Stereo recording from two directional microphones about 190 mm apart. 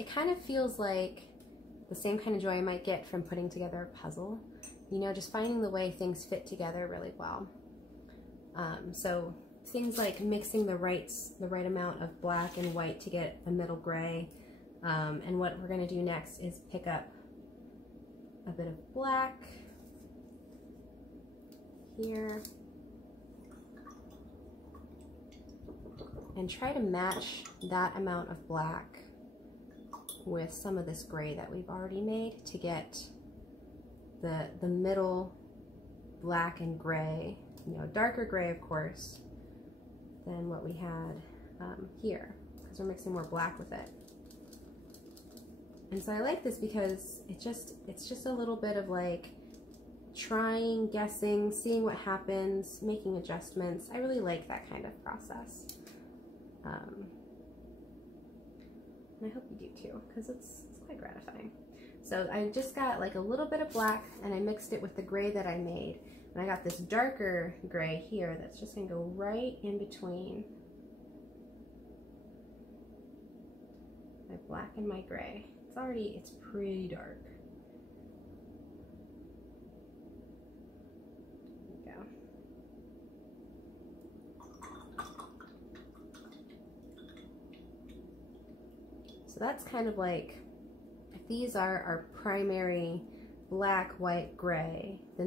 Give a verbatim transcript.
It kind of feels like the same kind of joy I might get from putting together a puzzle. You know, just finding the way things fit together really well. Um, so things like mixing the right, the right amount of black and white to get a middle gray. Um, and what we're going to do next is pick up a bit of black here and try to match that amount of black with some of this gray that we've already made to get the, the middle black and gray, you know, darker gray of course than what we had um, here, because we're mixing more black with it. And so I like this because it just, it's just a little bit of like trying, guessing, seeing what happens, making adjustments. I really like that kind of process. Um, and I hope you do too, because it's, it's quite gratifying. So I just got like a little bit of black and I mixed it with the gray that I made. And I got this darker gray here that's just gonna go right in between my black and my gray. It's already, it's pretty dark. There we go. So that's kind of like, if these are our primary black, white, gray, then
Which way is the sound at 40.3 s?
20° left (ahead or behind).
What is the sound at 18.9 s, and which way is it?
Speech, 25° left (ahead or behind).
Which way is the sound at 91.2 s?
20° left (ahead or behind).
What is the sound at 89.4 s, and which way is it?
A woman's voice, 20° left (ahead or behind).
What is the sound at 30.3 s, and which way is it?
Speech, 25° left (ahead or behind).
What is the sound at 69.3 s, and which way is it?
Speech, 5° left (ahead or behind).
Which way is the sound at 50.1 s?
20° left (ahead or behind).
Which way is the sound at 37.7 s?
20° left (ahead or behind).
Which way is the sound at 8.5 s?
30° left (ahead or behind).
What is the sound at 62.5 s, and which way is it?
A woman's voice, 15° left (ahead or behind).